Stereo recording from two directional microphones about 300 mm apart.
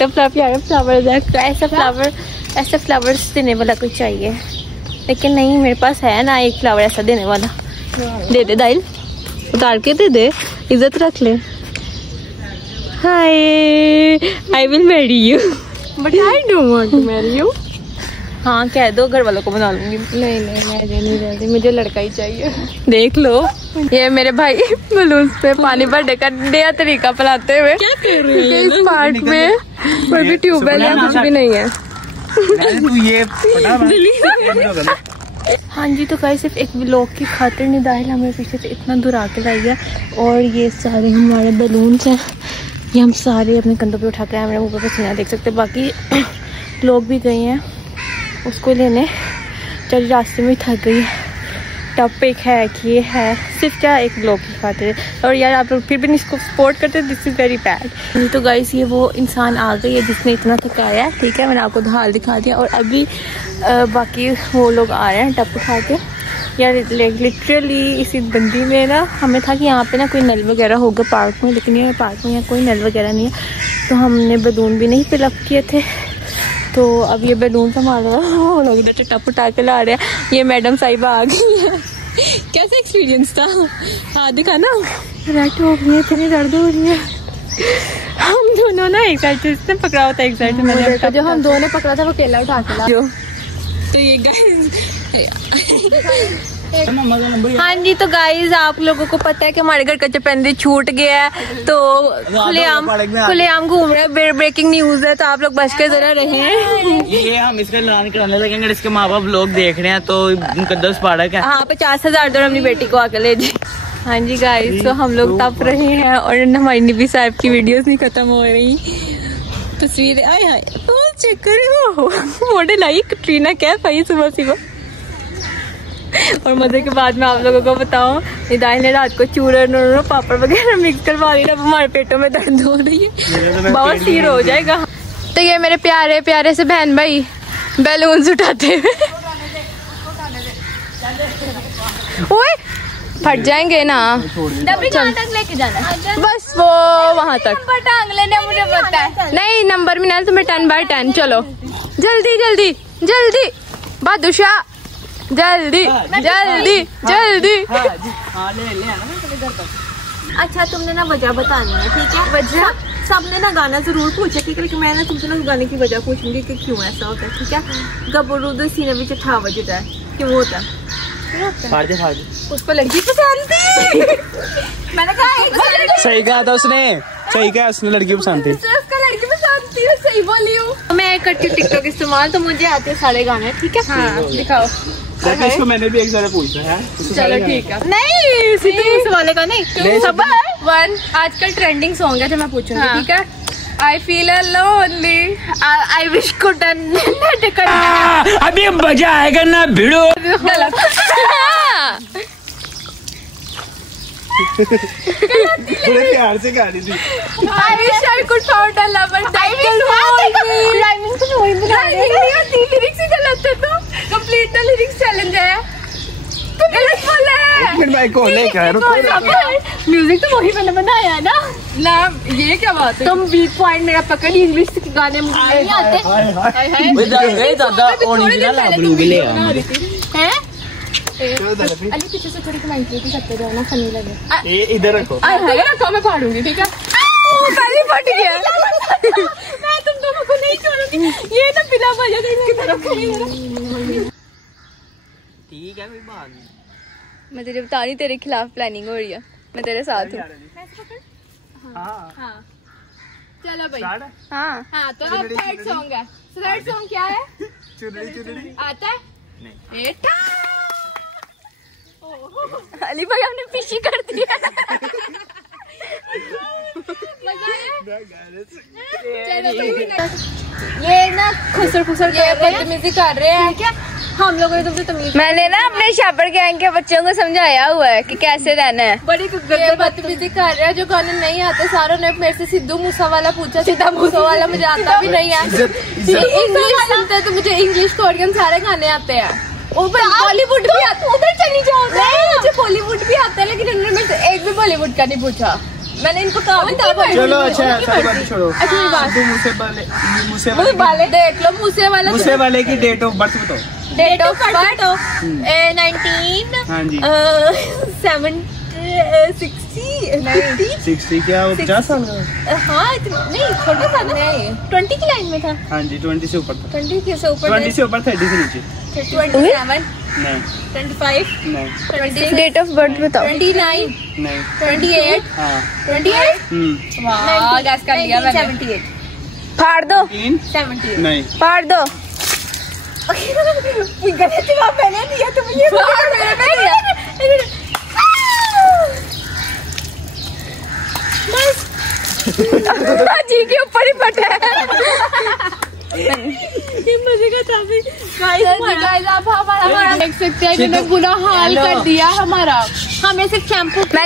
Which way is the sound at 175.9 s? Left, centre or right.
Centre.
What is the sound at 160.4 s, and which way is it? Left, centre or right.
A woman's voice, centre.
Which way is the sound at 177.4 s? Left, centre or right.
Centre.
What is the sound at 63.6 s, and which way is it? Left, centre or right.
Speech, centre.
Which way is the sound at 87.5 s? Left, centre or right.
Centre.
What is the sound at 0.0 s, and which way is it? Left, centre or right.
Speech, centre.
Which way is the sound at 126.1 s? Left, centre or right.
Centre.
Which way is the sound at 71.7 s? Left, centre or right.
Left.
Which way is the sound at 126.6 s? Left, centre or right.
Centre.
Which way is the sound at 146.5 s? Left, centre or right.
Centre.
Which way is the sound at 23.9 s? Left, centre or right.
Centre.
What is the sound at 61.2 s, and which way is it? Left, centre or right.
Speech, centre.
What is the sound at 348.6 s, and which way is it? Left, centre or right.
Speech, centre.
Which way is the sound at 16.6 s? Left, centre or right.
Centre.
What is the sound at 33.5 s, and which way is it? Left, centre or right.
Speech, left.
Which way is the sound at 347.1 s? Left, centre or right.
Left.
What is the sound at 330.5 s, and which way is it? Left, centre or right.
Speech, centre.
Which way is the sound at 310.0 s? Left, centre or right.
Centre.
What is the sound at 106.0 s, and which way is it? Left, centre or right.
A woman's voice, centre.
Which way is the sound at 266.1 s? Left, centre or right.
Left.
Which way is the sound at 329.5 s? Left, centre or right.
Centre.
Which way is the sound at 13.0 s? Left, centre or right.
Centre.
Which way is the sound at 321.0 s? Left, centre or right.
Centre.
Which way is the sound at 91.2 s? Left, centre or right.
Centre.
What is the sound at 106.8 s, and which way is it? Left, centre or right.
Speech, left.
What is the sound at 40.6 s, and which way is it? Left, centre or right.
A woman's voice, centre.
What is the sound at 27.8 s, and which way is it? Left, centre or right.
Speech, centre.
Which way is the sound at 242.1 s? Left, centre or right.
Centre.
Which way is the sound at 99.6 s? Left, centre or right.
Centre.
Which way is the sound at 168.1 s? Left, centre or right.
Centre.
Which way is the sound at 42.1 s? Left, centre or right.
Centre.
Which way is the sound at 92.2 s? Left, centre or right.
Left.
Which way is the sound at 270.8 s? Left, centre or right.
Centre.